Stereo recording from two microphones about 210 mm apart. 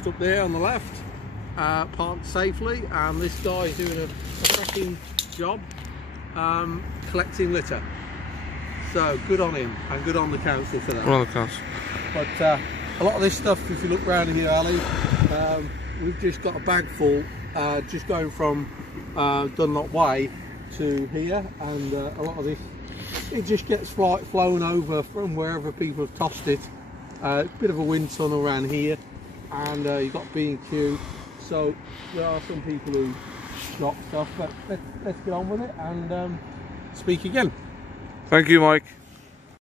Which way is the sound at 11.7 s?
60° right (ahead or behind).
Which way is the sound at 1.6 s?
20° left (ahead or behind).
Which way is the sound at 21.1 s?
25° right (ahead or behind).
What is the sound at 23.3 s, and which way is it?
Speech, 15° right (ahead or behind).